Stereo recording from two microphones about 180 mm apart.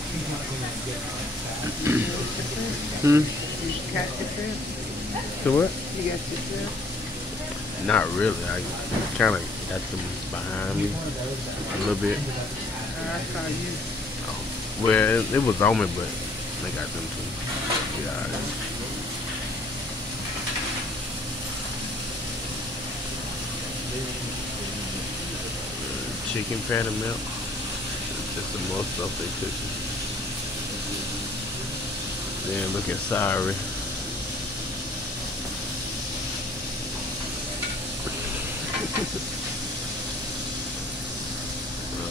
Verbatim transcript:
Hmm? You catch the trip? To what? You got the trip? Not really. I kind of got them behind me a little bit. Uh, I saw you. Oh, well, it, it was on me, but they got them too. Yeah. Chicken patty milk. Just some more stuff they cooking. Then look at sorry.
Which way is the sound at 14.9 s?
10° left (ahead or behind).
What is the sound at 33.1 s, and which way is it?
Speech, 15° left (ahead or behind).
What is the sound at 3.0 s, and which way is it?
Speech, 15° right (ahead or behind).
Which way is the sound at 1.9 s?
15° right (ahead or behind).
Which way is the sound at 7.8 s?
5° left (ahead or behind).